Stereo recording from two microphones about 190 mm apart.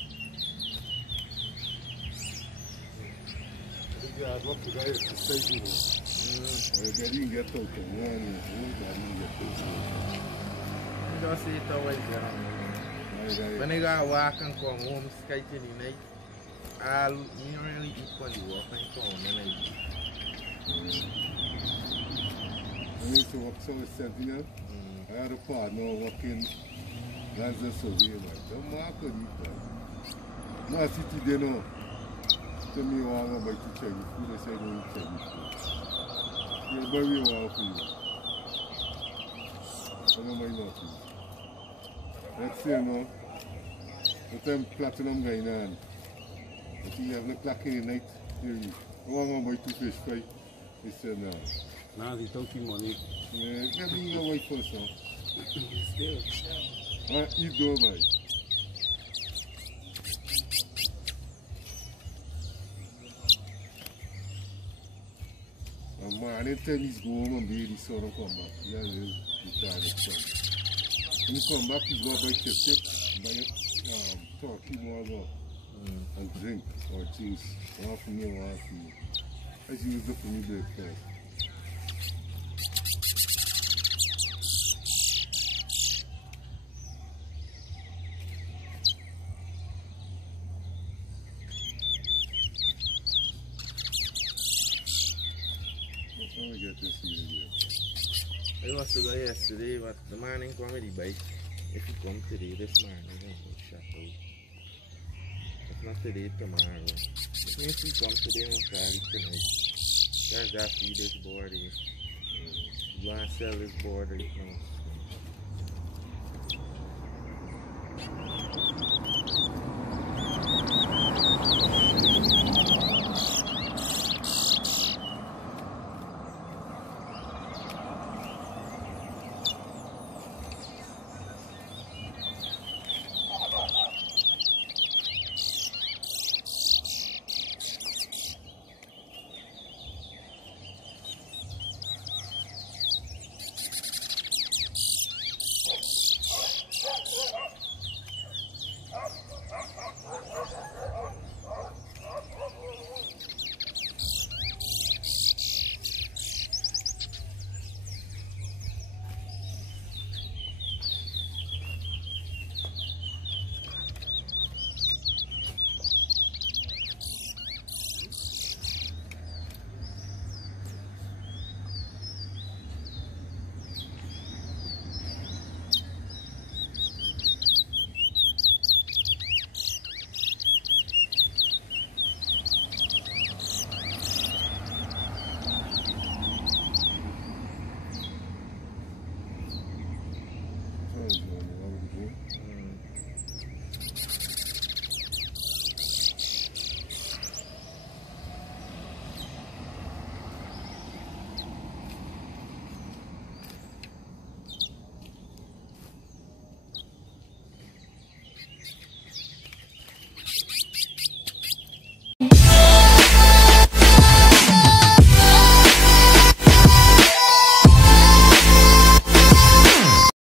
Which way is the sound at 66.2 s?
55° left (ahead or behind).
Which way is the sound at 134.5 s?
15° right (ahead or behind).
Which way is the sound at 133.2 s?
15° left (ahead or behind).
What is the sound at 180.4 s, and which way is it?
Chirp, 50° left (ahead or behind).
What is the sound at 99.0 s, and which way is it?
Speech, 60° left (ahead or behind).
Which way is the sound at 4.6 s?
15° right (ahead or behind).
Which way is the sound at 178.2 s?
15° left (ahead or behind).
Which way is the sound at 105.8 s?
65° left (ahead or behind).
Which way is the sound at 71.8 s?
20° right (ahead or behind).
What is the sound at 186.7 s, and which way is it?
Bird, 45° right (ahead or behind).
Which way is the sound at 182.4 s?
15° left (ahead or behind).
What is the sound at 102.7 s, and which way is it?
Speech, 15° right (ahead or behind).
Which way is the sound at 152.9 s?
15° right (ahead or behind).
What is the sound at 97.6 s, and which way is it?
Bird, 20° right (ahead or behind).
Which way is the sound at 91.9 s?
30° right (ahead or behind).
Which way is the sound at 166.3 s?
20° right (ahead or behind).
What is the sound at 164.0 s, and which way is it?
Bird flight, 20° right (ahead or behind).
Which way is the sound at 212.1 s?
Centre (ahead or behind).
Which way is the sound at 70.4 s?
20° right (ahead or behind).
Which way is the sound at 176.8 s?
15° left (ahead or behind).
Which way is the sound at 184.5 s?
15° right (ahead or behind).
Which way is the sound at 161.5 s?
40° right (ahead or behind).